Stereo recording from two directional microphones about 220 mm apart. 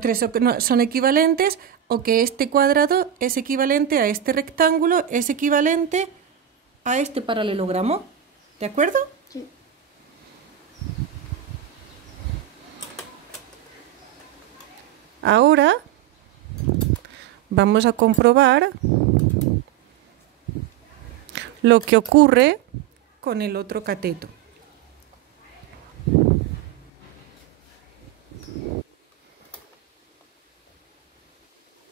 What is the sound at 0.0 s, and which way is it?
Speech, 40° right (ahead or behind).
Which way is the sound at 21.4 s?
55° right (ahead or behind).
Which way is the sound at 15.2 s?
55° right (ahead or behind).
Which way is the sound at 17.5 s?
55° right (ahead or behind).